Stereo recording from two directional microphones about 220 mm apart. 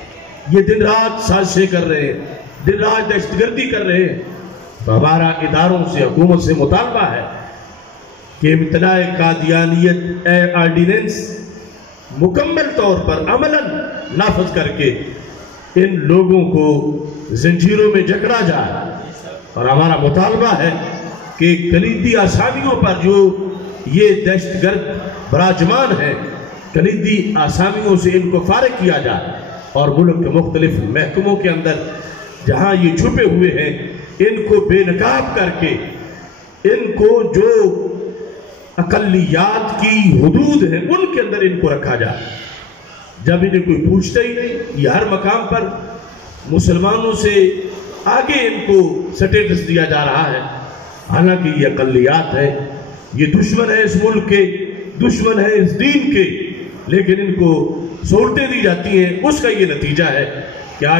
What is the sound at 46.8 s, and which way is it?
A man's voice, 40° left (ahead or behind).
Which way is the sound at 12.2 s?
35° left (ahead or behind).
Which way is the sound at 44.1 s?
40° left (ahead or behind).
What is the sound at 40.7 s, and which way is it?
A man's voice, 35° left (ahead or behind).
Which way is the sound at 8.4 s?
40° left (ahead or behind).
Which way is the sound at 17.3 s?
35° left (ahead or behind).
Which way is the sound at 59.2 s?
35° left (ahead or behind).